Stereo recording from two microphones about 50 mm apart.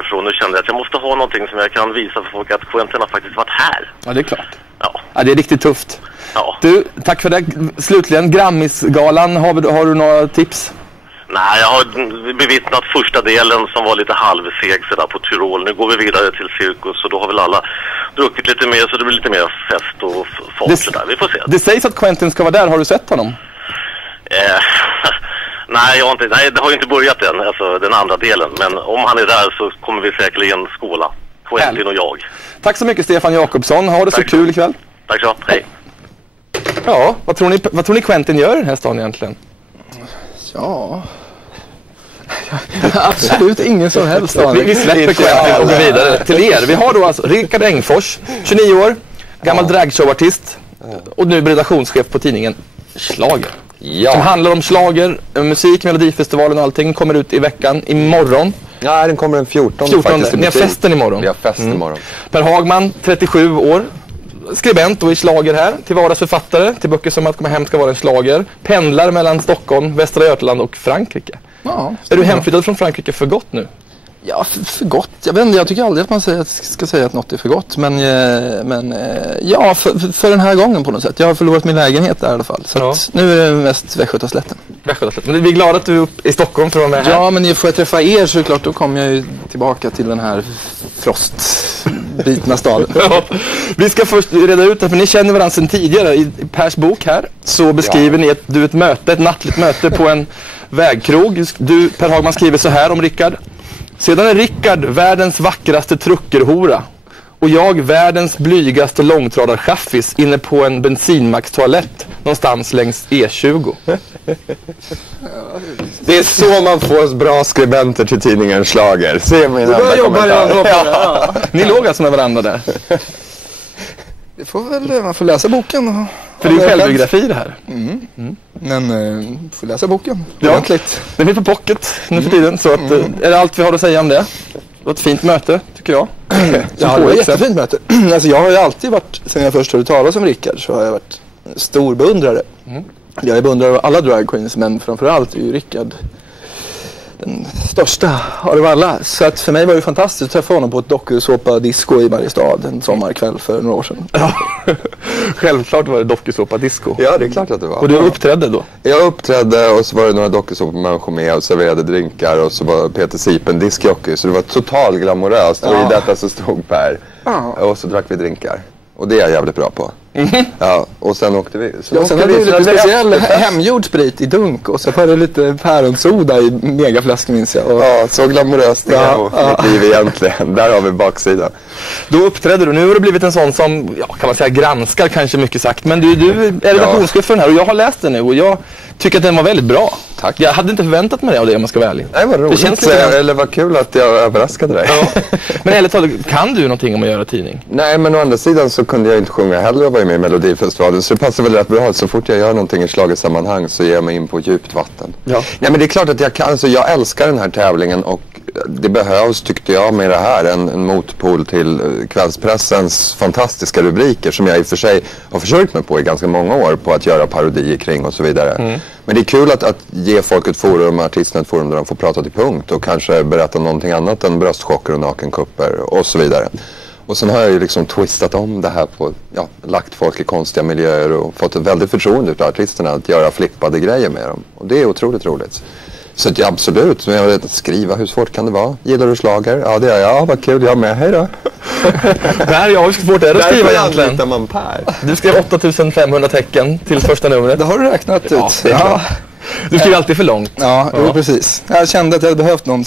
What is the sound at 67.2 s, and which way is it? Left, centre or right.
Speech, centre.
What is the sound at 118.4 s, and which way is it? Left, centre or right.
Speech, right.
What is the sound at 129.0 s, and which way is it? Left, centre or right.
Speech, right.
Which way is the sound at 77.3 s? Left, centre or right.
Right.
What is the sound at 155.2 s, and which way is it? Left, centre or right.
Speech, right.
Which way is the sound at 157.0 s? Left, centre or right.
Centre.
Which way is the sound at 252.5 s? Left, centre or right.
Right.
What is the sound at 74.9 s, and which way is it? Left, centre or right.
Speech, centre.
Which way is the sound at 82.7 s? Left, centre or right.
Right.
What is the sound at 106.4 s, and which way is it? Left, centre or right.
Speech, right.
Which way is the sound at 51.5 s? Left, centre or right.
Centre.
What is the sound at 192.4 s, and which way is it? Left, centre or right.
A man's voice, right.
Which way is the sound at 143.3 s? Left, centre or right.
Centre.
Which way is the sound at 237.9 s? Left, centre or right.
Right.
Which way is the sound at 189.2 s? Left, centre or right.
Centre.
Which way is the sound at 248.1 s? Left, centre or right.
Right.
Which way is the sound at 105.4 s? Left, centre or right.
Centre.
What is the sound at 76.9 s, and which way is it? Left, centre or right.
Speech, centre.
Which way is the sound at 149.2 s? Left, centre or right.
Right.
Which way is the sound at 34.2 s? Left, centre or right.
Centre.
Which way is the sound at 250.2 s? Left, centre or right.
Right.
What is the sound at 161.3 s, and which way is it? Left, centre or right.
Speech, right.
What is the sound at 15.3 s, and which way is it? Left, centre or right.
Speech, right.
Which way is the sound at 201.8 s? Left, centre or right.
Right.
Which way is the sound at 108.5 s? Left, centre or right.
Right.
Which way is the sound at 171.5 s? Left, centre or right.
Right.